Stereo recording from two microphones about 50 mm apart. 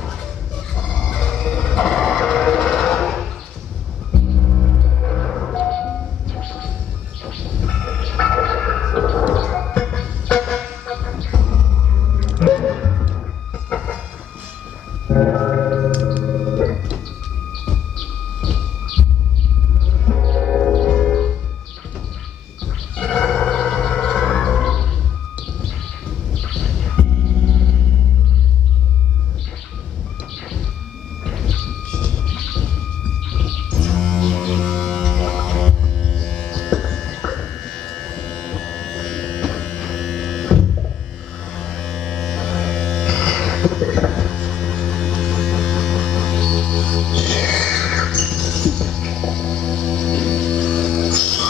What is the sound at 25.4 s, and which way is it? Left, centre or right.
Bird, centre.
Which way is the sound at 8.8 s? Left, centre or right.
Centre.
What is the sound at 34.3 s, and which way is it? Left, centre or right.
Music, centre.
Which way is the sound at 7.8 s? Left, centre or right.
Centre.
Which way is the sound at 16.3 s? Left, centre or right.
Centre.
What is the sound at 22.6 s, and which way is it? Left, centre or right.
Music, centre.